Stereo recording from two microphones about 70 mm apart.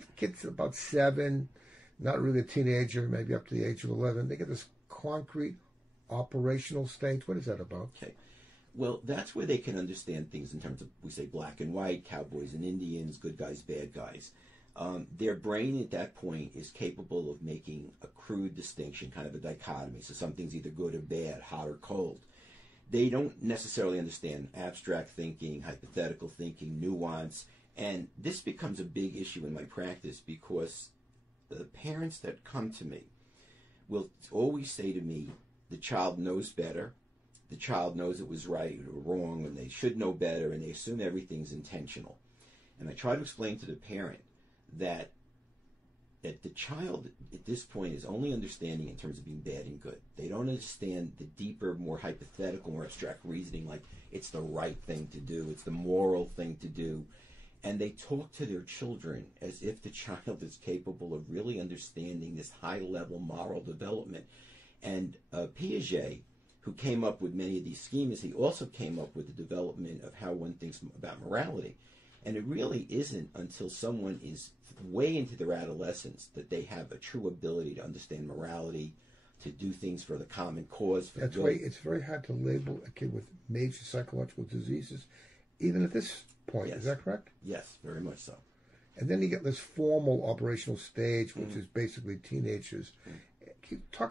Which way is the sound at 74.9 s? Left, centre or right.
Right.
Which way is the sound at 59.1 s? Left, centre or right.
Right.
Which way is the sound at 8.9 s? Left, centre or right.
Right.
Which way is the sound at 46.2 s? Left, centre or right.
Right.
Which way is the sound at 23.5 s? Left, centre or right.
Right.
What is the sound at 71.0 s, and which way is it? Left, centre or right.
Speech, right.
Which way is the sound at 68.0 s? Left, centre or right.
Right.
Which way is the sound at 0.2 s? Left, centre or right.
Centre.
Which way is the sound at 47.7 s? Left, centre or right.
Right.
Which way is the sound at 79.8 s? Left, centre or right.
Right.